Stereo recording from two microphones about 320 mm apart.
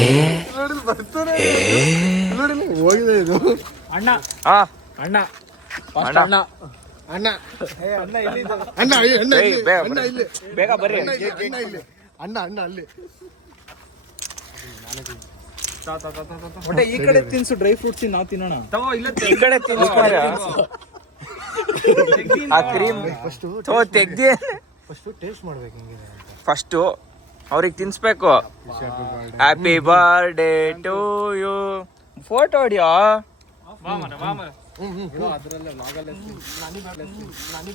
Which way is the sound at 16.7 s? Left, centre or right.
Left.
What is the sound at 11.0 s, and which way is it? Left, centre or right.
Speech, right.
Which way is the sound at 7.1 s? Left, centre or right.
Centre.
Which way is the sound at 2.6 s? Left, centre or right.
Right.